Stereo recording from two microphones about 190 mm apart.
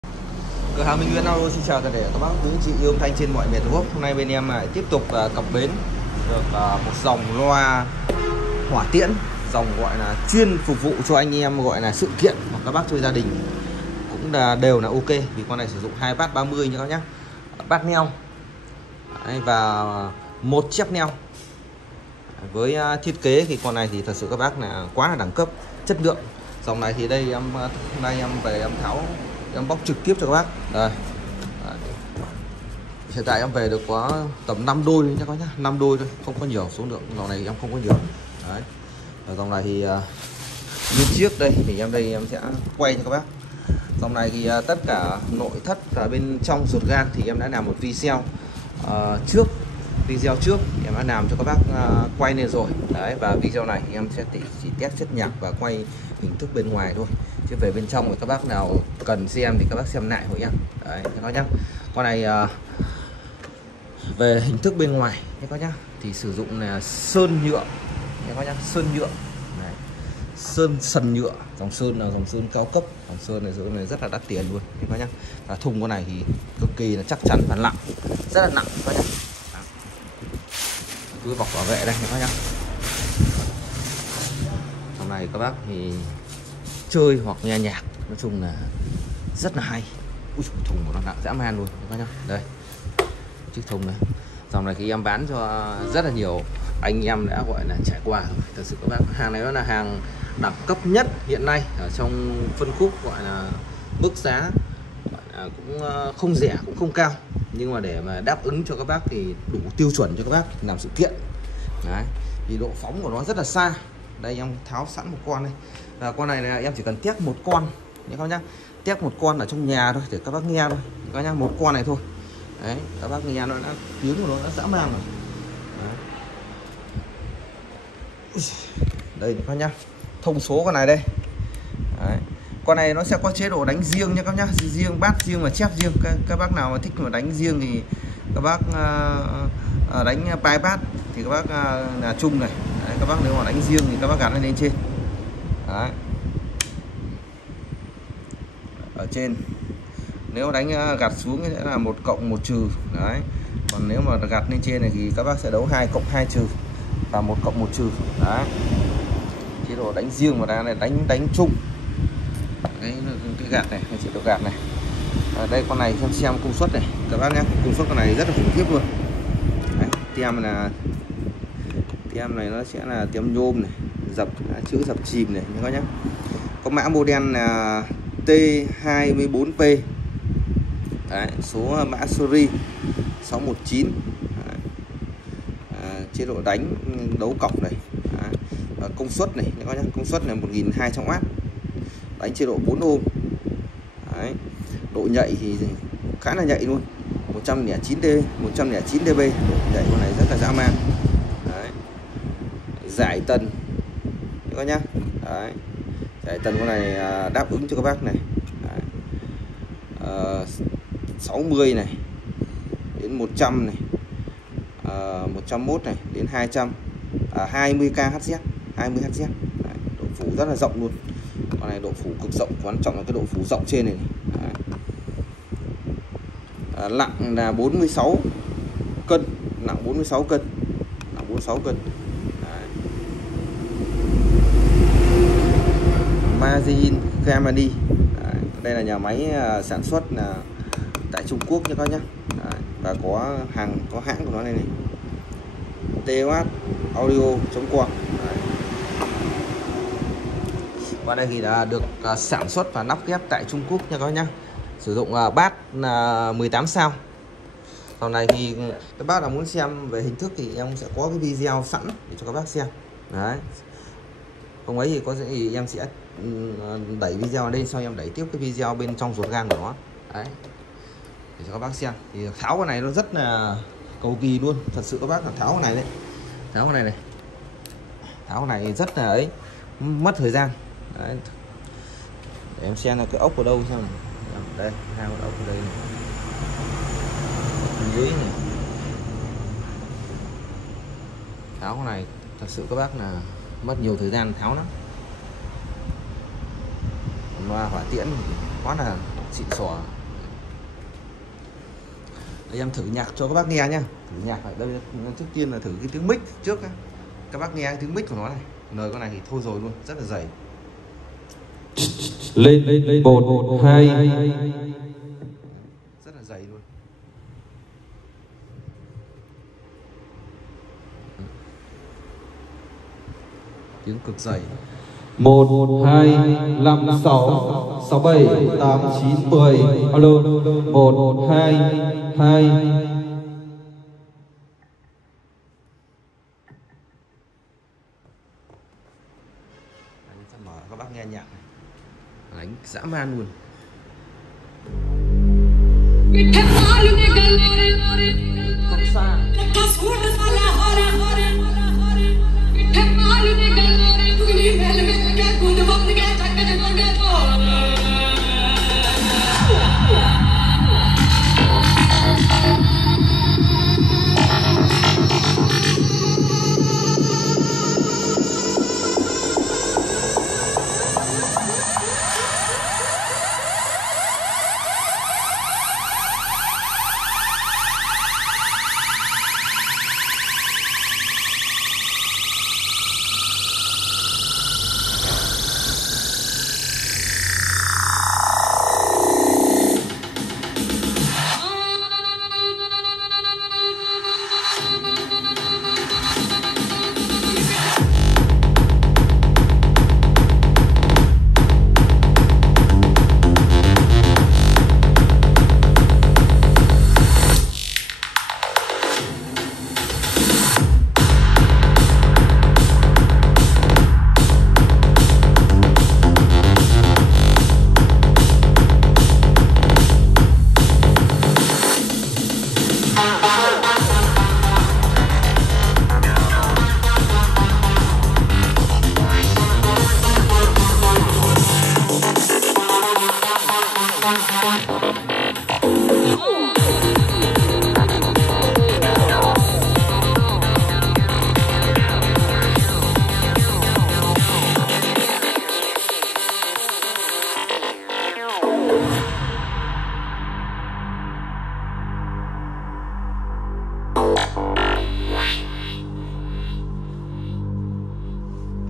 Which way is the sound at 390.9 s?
Centre (ahead or behind).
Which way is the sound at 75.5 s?
5° left (ahead or behind).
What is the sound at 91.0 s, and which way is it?
Speech, 5° left (ahead or behind).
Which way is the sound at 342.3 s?
5° left (ahead or behind).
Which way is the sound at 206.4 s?
5° left (ahead or behind).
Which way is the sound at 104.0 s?
20° left (ahead or behind).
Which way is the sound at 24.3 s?
5° left (ahead or behind).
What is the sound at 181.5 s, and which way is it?
Speech, 5° left (ahead or behind).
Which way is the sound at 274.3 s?
20° left (ahead or behind).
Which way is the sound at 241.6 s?
5° left (ahead or behind).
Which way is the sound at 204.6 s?
5° left (ahead or behind).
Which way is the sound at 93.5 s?
5° left (ahead or behind).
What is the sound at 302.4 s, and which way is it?
A man's voice, centre (ahead or behind).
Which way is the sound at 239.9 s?
5° left (ahead or behind).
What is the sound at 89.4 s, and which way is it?
Speech, 5° left (ahead or behind).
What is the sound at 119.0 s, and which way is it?
Speech, 30° left (ahead or behind).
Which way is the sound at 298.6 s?
15° left (ahead or behind).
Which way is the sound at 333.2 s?
15° right (ahead or behind).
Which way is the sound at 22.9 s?
Centre (ahead or behind).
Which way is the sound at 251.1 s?
15° left (ahead or behind).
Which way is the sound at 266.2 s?
20° left (ahead or behind).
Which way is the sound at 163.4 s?
5° left (ahead or behind).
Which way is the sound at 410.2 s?
Centre (ahead or behind).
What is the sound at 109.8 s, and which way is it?
Speech, 20° left (ahead or behind).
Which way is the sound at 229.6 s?
5° left (ahead or behind).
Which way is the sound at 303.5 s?
5° left (ahead or behind).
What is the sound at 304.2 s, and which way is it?
Speech, 15° right (ahead or behind).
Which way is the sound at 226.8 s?
5° left (ahead or behind).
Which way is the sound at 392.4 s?
Centre (ahead or behind).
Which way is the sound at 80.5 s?
Centre (ahead or behind).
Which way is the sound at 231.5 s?
10° left (ahead or behind).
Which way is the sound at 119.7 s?
15° left (ahead or behind).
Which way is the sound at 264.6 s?
15° left (ahead or behind).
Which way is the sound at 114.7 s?
Centre (ahead or behind).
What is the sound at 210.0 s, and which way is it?
Speech, 5° left (ahead or behind).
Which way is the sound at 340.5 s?
5° right (ahead or behind).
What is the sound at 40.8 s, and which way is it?
Speech, 5° left (ahead or behind).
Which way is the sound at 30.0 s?
10° left (ahead or behind).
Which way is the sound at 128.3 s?
35° left (ahead or behind).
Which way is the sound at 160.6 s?
5° left (ahead or behind).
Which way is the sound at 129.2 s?
10° left (ahead or behind).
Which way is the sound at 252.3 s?
5° left (ahead or behind).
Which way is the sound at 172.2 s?
10° left (ahead or behind).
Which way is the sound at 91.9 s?
5° left (ahead or behind).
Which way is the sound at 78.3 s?
15° right (ahead or behind).